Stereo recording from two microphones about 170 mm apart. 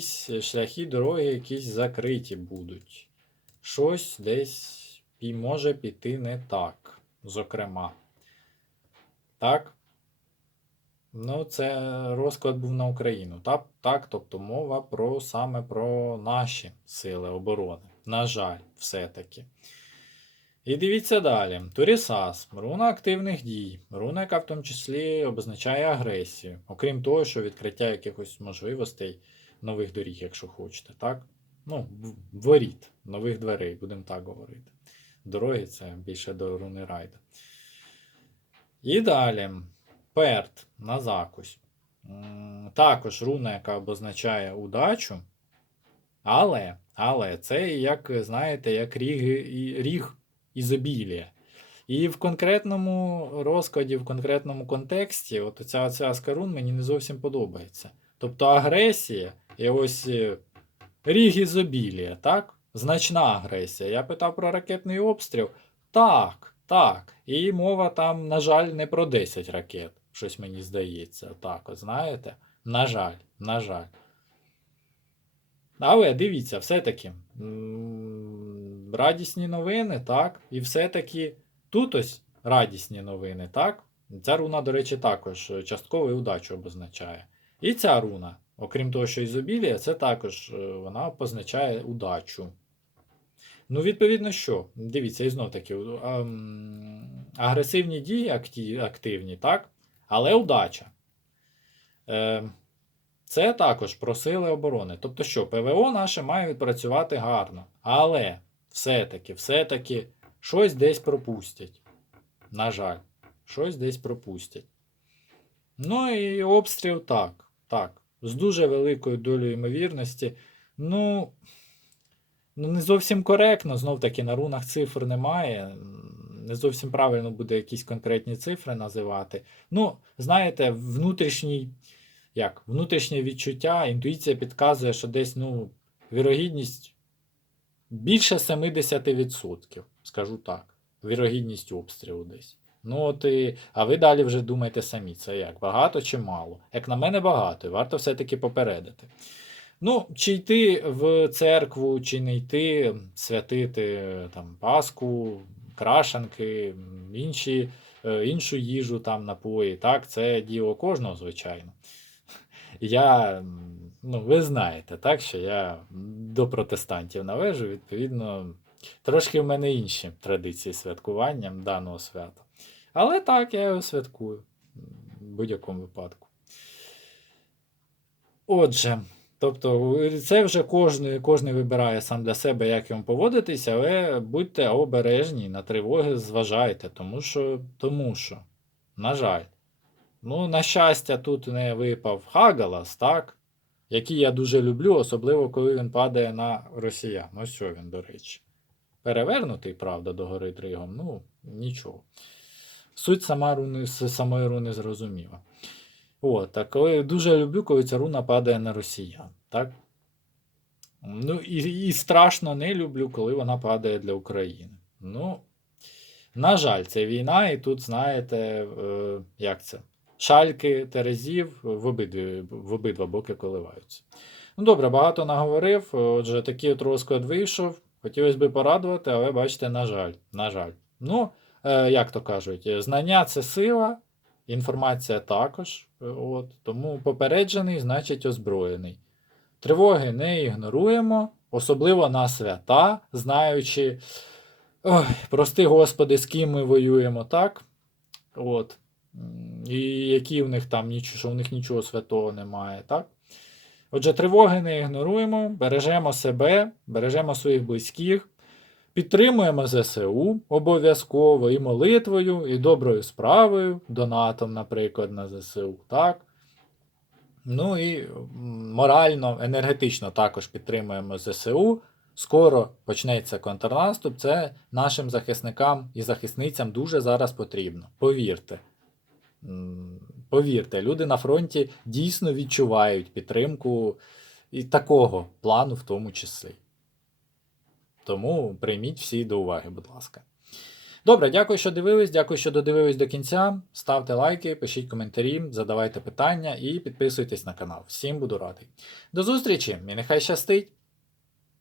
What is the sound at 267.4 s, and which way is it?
Speech, 30° left (ahead or behind).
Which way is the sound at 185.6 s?
40° left (ahead or behind).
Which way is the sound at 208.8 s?
35° left (ahead or behind).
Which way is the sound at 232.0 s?
35° left (ahead or behind).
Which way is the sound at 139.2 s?
30° left (ahead or behind).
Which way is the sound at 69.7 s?
35° left (ahead or behind).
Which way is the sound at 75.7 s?
40° left (ahead or behind).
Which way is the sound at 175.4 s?
35° left (ahead or behind).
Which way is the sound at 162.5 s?
40° left (ahead or behind).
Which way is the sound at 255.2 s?
35° left (ahead or behind).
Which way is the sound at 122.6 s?
45° left (ahead or behind).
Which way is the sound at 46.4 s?
45° left (ahead or behind).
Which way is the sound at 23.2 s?
40° left (ahead or behind).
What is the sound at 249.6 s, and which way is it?
Speech, 35° left (ahead or behind).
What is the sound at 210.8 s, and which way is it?
Speech, 35° left (ahead or behind).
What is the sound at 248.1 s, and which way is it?
Clicking, 35° left (ahead or behind).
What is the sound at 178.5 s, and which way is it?
Speech, 45° left (ahead or behind).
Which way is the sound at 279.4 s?
25° left (ahead or behind).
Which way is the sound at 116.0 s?
40° left (ahead or behind).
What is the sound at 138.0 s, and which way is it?
Speech, 35° left (ahead or behind).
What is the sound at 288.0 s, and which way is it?
Speech, 25° left (ahead or behind).